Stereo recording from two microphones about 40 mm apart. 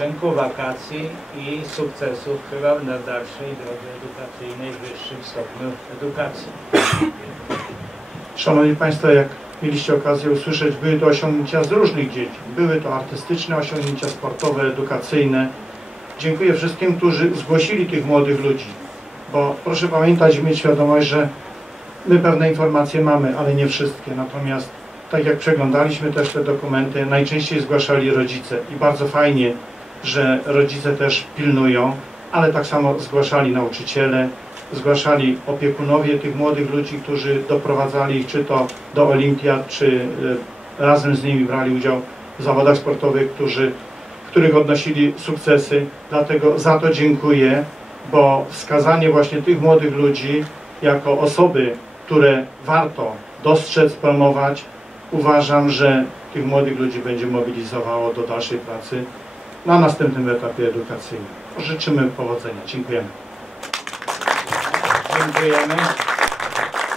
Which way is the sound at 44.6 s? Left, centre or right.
Centre.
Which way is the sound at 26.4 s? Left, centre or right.
Centre.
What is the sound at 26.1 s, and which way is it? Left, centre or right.
Speech, right.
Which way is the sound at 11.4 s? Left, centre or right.
Centre.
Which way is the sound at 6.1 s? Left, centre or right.
Centre.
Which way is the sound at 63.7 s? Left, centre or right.
Centre.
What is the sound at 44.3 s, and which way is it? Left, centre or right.
A man's voice, centre.